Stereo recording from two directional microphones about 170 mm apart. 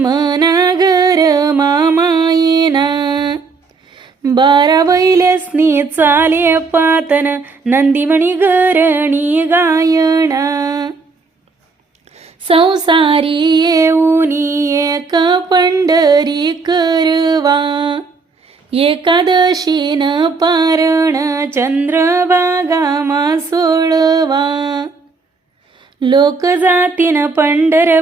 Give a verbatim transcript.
मनागर मामायेना बारा बैलेसनी चाले पातन नंदीमणी गरणी गायना संसारी येऊनी एक पंढरी करवा एकादशीन पारण चंद्रभागामा सोडवा लोक जातीन पंढर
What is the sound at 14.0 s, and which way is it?
Music, 15° right (ahead or behind).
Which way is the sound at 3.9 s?
25° right (ahead or behind).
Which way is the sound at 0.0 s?
20° right (ahead or behind).